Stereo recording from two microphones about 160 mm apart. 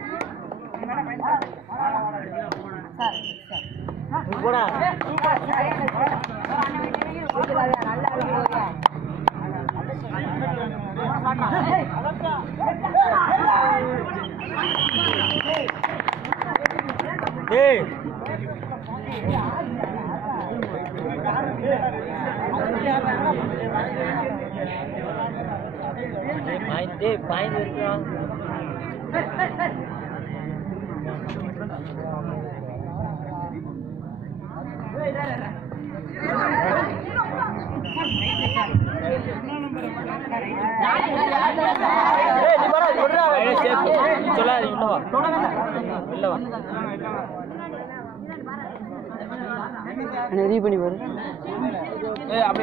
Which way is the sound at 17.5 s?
20° left (ahead or behind).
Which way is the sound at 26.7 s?
45° left (ahead or behind).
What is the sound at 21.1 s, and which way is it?
Chatter, 55° right (ahead or behind).